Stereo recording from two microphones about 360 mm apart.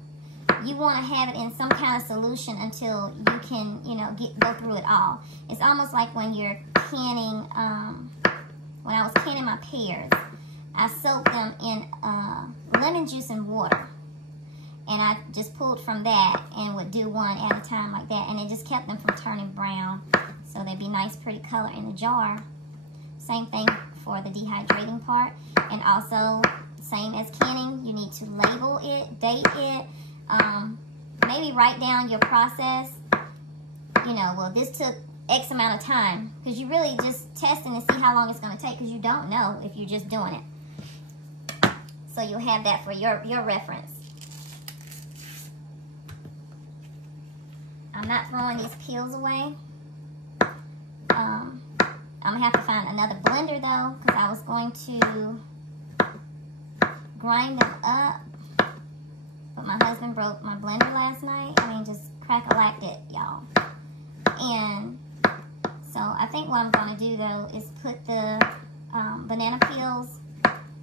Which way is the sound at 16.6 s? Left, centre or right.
Centre.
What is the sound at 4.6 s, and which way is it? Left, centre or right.
A woman's voice, centre.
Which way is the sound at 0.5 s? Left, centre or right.
Centre.